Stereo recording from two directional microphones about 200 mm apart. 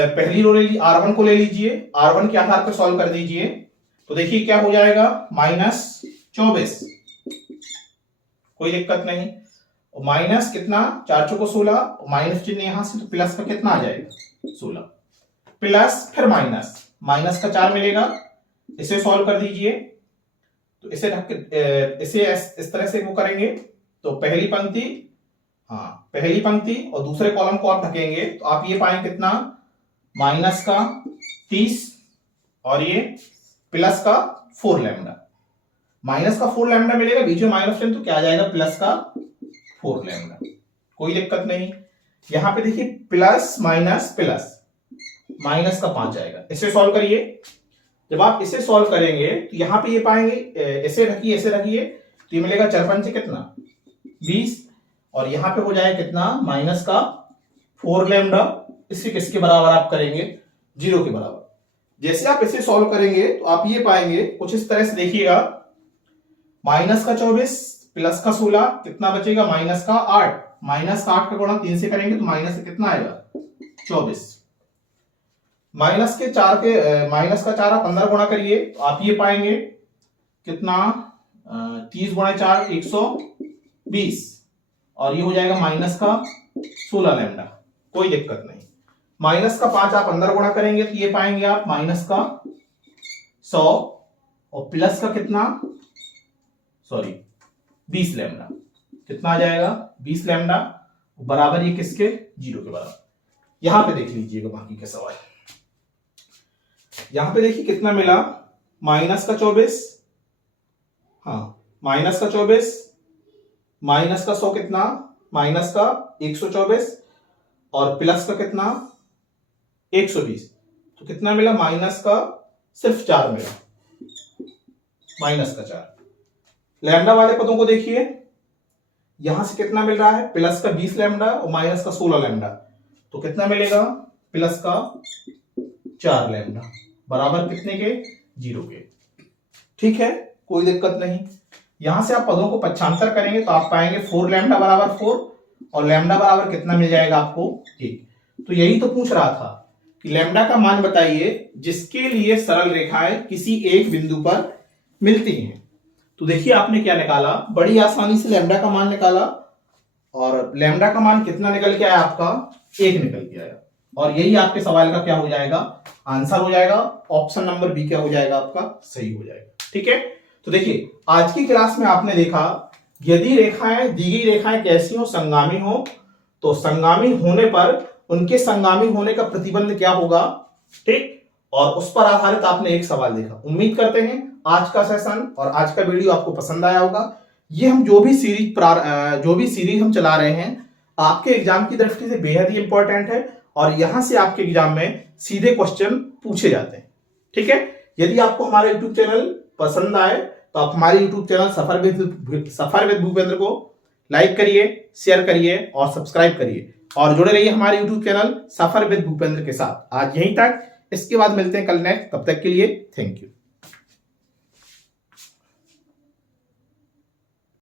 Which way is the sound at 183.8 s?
30° left (ahead or behind).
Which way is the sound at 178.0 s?
20° left (ahead or behind).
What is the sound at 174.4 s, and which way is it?
Speech, 25° left (ahead or behind).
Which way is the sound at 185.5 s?
15° left (ahead or behind).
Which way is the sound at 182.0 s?
25° left (ahead or behind).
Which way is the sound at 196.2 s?
Centre (ahead or behind).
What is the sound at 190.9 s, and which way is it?
Speech, 15° left (ahead or behind).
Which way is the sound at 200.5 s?
15° left (ahead or behind).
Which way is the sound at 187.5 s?
Centre (ahead or behind).